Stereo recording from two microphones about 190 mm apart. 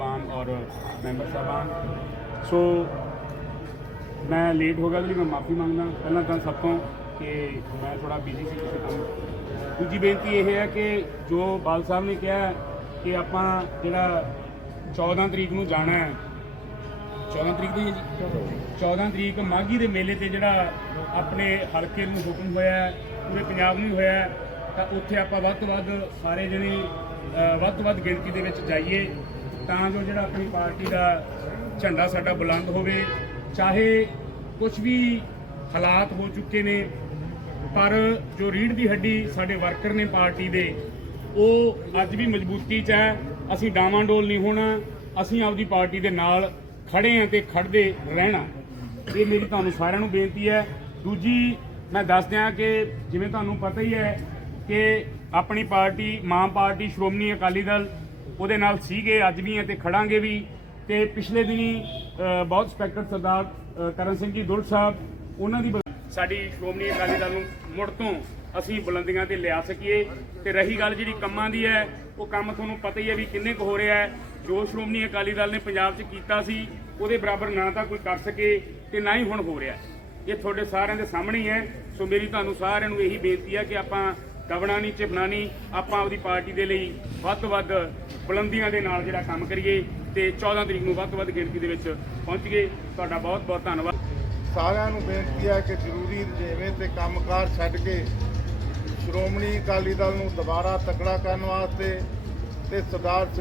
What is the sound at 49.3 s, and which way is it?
Speech, 15° left (ahead or behind).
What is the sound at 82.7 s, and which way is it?
A man's voice, 5° right (ahead or behind).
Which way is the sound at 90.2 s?
10° right (ahead or behind).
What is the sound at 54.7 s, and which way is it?
A man's voice, centre (ahead or behind).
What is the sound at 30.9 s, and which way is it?
Speech, 60° left (ahead or behind).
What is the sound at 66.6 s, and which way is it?
A man's voice, centre (ahead or behind).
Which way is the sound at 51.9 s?
5° left (ahead or behind).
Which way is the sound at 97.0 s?
Centre (ahead or behind).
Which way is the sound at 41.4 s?
45° left (ahead or behind).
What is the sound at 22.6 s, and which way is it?
A man's voice, 55° left (ahead or behind).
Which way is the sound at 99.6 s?
Centre (ahead or behind).